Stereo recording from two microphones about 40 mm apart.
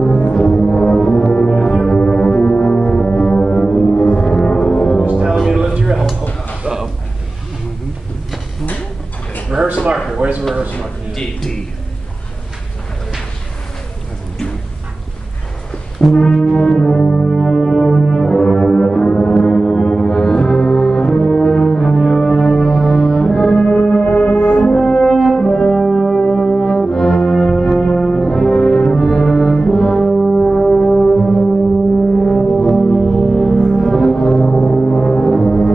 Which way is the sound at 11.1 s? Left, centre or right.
Centre.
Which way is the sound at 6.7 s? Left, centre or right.
Right.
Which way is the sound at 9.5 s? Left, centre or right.
Centre.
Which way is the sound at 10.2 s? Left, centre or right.
Right.